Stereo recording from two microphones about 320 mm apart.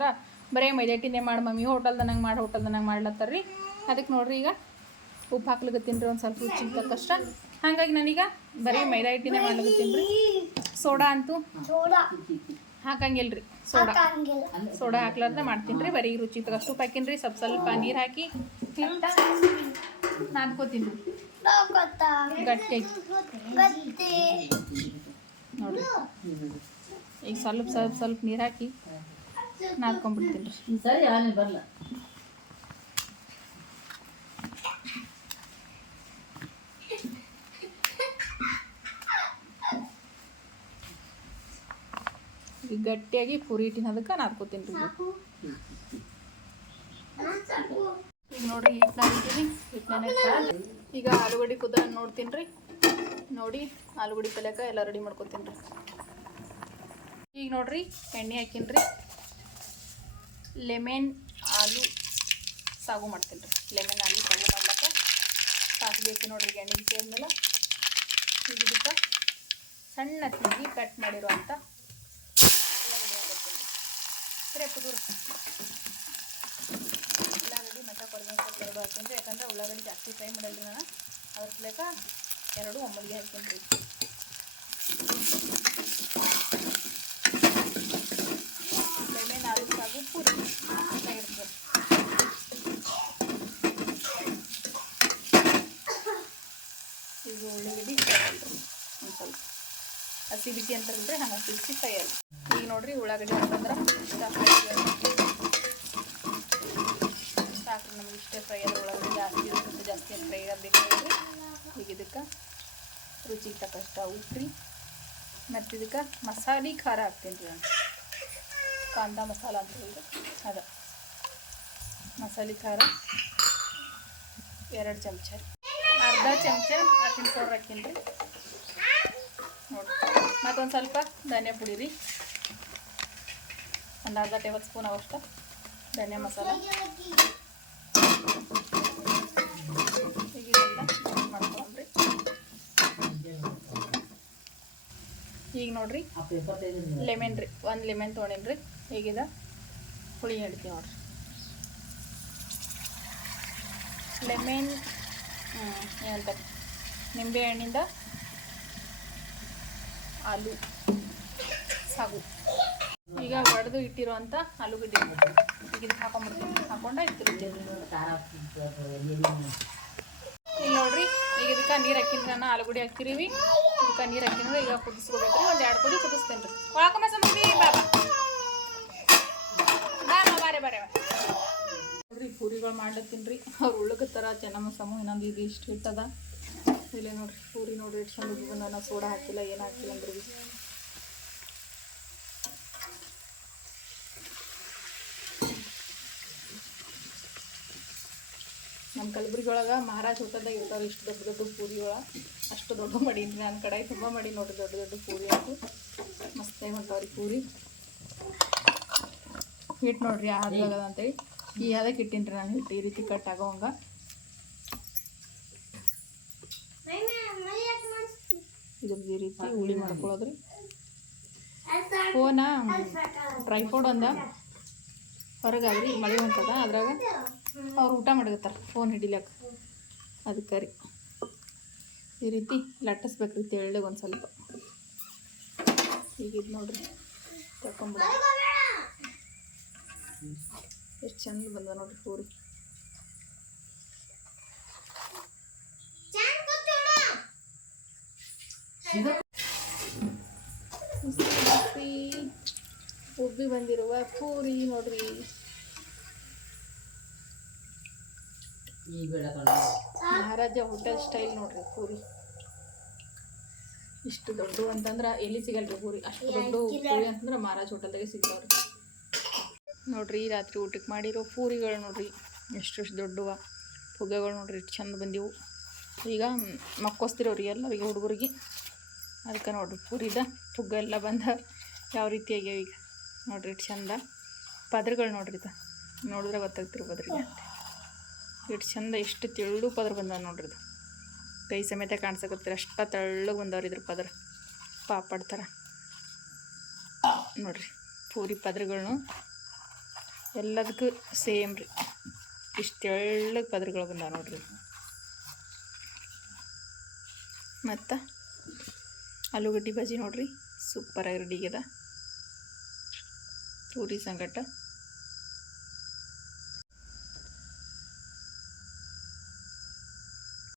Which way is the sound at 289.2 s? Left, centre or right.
Left.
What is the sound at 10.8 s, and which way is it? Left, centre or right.
A woman's voice, centre.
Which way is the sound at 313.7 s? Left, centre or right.
Centre.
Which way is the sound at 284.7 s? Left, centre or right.
Centre.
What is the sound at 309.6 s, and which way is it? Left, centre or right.
Speech, centre.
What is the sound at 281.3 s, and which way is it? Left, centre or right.
Speech, centre.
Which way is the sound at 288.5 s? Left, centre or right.
Centre.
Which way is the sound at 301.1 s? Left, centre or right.
Centre.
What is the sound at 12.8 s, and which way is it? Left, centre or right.
A woman's voice, centre.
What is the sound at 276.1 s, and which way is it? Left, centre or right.
Speech, centre.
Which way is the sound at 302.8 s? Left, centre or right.
Left.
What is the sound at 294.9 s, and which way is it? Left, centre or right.
Speech, centre.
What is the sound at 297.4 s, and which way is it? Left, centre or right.
Speech, centre.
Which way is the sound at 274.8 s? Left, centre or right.
Centre.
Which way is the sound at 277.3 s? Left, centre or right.
Centre.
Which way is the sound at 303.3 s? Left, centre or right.
Centre.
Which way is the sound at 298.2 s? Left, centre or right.
Centre.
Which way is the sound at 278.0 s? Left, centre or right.
Centre.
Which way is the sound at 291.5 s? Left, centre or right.
Centre.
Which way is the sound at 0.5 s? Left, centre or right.
Centre.